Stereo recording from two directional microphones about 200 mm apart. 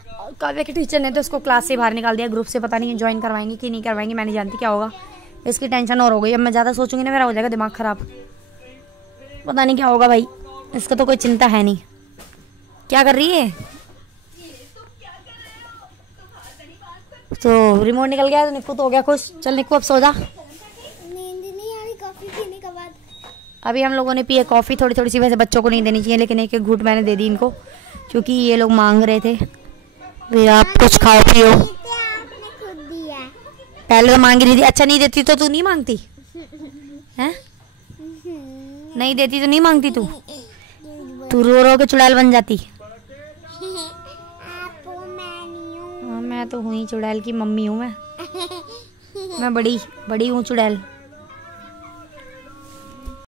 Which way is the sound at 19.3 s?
25° right (ahead or behind).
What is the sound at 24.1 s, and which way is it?
Speech, 25° right (ahead or behind).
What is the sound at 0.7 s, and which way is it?
Speech, 15° right (ahead or behind).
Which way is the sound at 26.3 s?
35° right (ahead or behind).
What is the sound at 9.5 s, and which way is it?
Speech, 25° right (ahead or behind).